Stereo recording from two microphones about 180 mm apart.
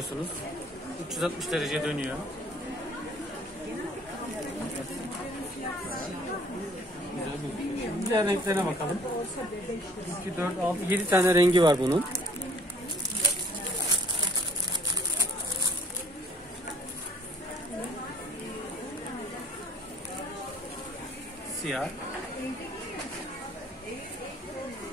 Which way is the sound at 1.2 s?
Centre (ahead or behind).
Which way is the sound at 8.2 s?
15° right (ahead or behind).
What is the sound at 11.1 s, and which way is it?
Speech, 15° right (ahead or behind).